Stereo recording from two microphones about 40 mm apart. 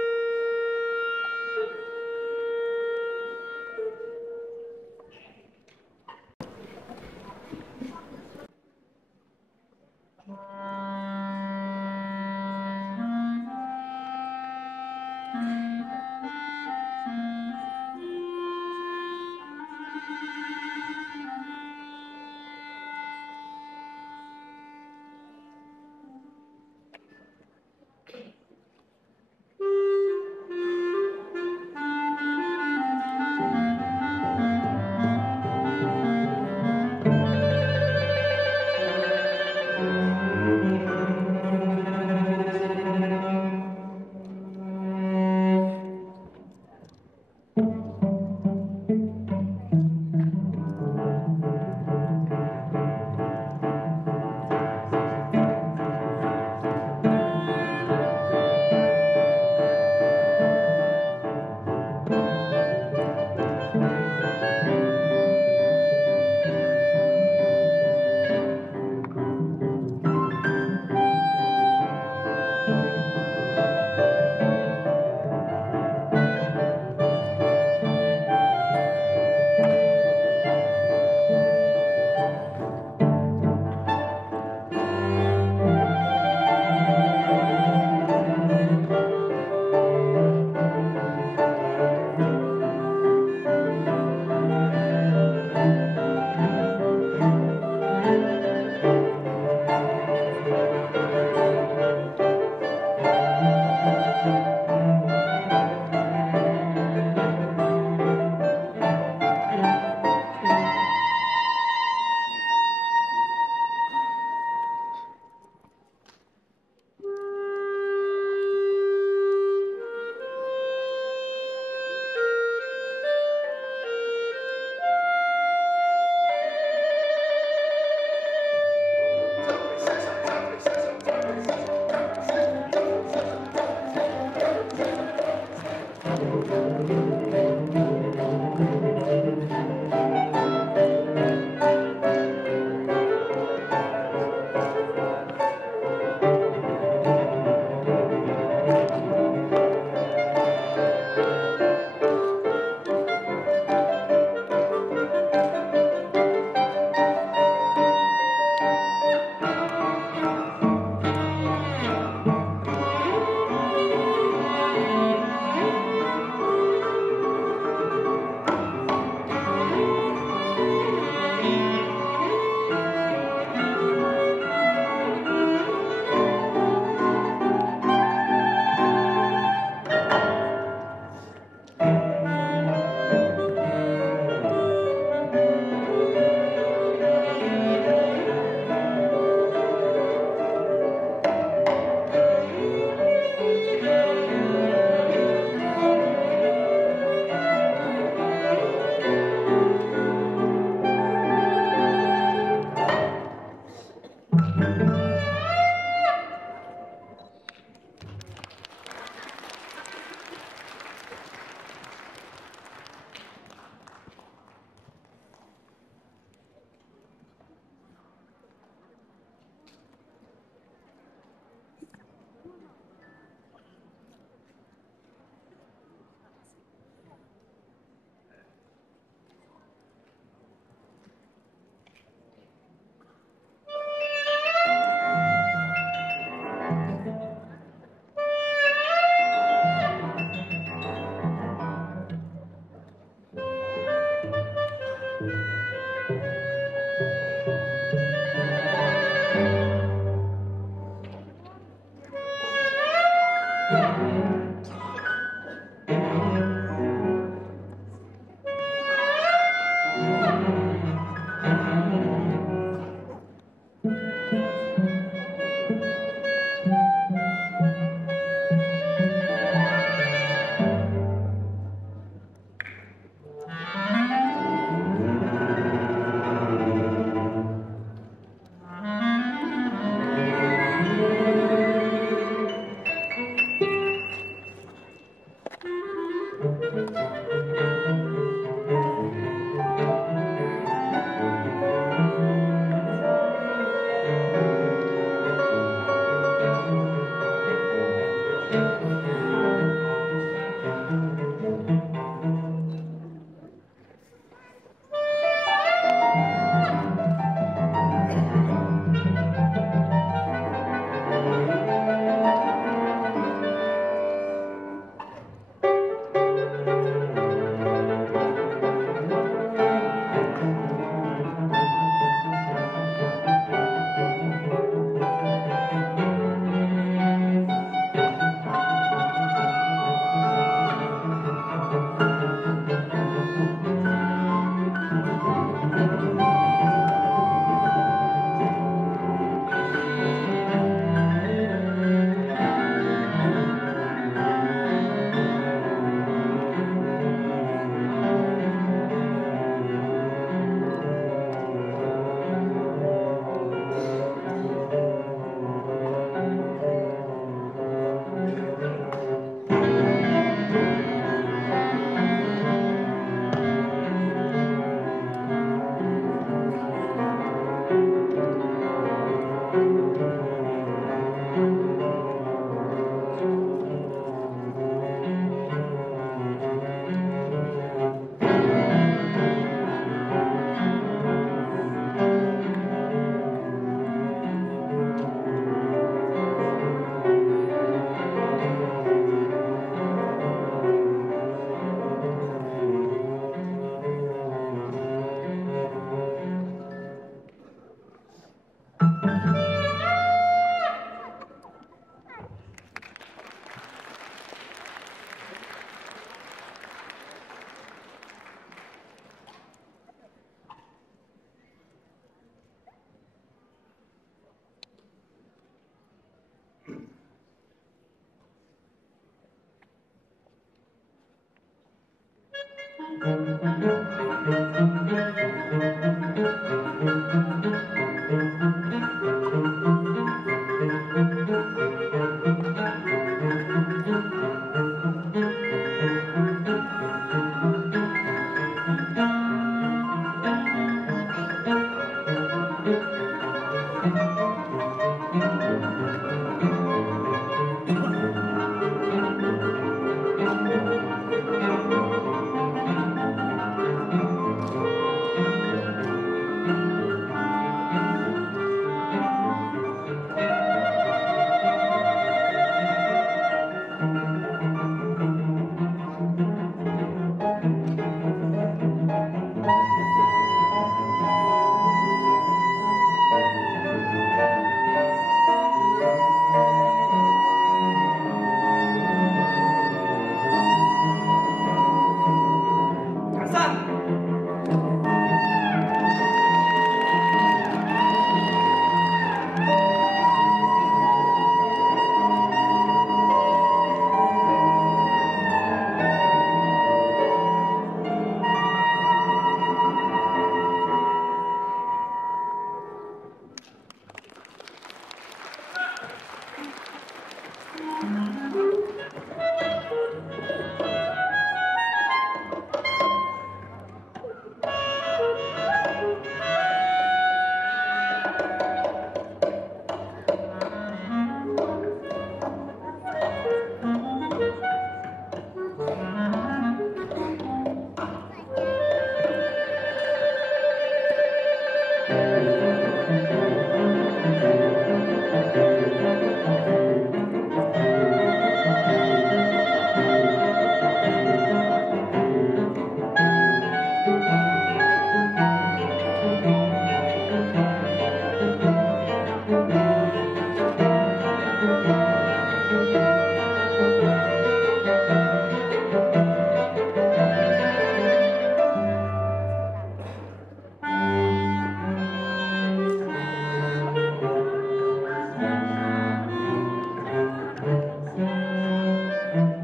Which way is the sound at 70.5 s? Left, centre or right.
Left.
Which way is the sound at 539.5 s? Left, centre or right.
Left.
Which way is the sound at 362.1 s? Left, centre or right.
Left.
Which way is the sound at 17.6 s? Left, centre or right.
Right.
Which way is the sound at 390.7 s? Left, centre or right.
Centre.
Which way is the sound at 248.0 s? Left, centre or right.
Right.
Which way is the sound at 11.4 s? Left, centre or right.
Left.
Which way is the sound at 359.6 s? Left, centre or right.
Right.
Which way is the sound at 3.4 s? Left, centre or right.
Centre.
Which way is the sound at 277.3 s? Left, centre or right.
Centre.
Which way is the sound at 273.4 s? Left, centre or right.
Left.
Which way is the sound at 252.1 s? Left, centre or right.
Left.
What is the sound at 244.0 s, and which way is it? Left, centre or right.
Music, left.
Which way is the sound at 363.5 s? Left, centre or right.
Centre.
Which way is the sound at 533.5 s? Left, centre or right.
Left.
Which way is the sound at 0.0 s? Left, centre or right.
Left.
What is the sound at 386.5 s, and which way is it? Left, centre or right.
Music, left.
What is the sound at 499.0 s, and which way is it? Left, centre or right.
Music, right.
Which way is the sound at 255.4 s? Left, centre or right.
Left.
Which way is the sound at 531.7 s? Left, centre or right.
Left.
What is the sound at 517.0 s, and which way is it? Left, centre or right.
Music, left.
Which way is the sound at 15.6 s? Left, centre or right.
Left.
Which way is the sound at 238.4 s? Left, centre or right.
Right.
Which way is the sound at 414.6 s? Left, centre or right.
Centre.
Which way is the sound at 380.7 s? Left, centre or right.
Centre.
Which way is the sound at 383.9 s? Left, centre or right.
Centre.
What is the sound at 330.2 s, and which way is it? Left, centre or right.
Music, right.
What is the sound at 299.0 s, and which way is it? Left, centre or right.
Music, centre.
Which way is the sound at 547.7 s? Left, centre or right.
Left.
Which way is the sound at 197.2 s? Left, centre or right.
Right.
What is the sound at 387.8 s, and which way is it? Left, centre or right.
Music, left.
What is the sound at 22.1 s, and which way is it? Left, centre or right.
Civil defense siren, left.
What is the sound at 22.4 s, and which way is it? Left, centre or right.
Civil defense siren, left.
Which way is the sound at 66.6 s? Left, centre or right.
Right.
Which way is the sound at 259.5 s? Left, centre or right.
Right.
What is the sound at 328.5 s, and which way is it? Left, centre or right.
Music, left.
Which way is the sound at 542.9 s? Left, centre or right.
Left.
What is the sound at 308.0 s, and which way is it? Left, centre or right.
Music, left.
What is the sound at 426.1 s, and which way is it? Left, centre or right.
Music, left.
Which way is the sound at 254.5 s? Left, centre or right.
Centre.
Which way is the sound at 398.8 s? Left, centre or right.
Right.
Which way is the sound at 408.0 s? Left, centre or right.
Right.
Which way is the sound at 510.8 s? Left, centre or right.
Centre.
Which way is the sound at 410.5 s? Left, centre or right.
Left.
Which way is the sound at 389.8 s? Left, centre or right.
Centre.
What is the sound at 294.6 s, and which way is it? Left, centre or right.
Music, centre.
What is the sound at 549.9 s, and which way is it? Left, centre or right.
Music, left.